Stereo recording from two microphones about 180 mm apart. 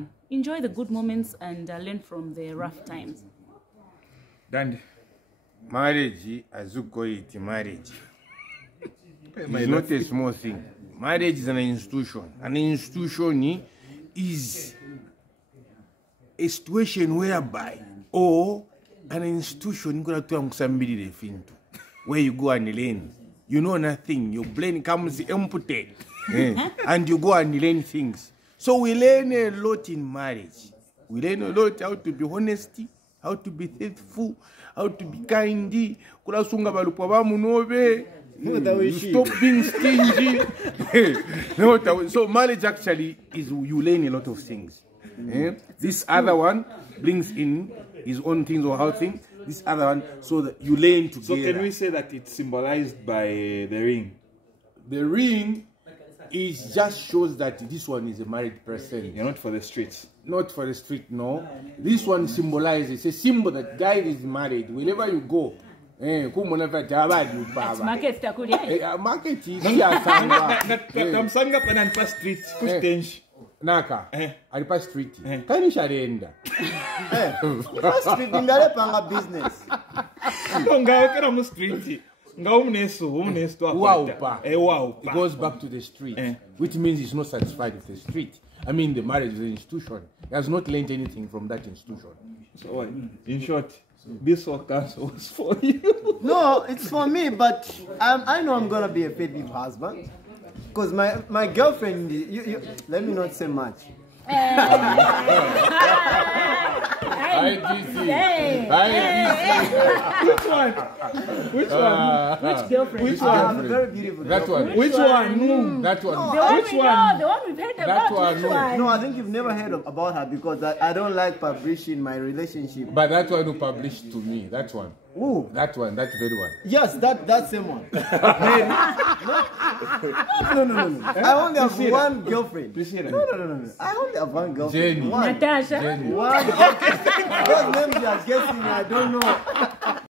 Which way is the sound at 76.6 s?
5° right (ahead or behind).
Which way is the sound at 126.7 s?
35° left (ahead or behind).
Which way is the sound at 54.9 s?
25° right (ahead or behind).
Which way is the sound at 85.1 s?
25° right (ahead or behind).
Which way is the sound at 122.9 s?
30° right (ahead or behind).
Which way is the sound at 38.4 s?
40° left (ahead or behind).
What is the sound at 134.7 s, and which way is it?
Snicker, 25° right (ahead or behind).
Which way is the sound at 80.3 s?
5° right (ahead or behind).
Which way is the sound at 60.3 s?
25° right (ahead or behind).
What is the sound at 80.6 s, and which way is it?
Speech, 45° left (ahead or behind).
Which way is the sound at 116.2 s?
15° left (ahead or behind).